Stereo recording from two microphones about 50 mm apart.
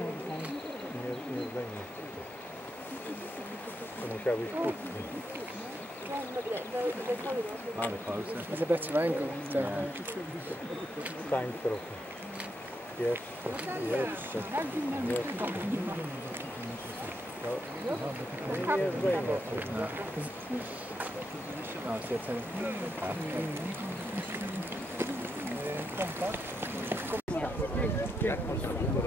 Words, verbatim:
Nie, nie zdejmie. To musiał być pustny. Ale closer. There's a better angle down there. Stań trochę. Jeszcze, jeszcze, jeszcze. No, nie zdejmę. No, siedzę. Kontakt?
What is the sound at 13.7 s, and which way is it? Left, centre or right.
Speech, right.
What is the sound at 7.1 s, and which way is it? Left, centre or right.
Speech, right.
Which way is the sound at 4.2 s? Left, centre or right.
Left.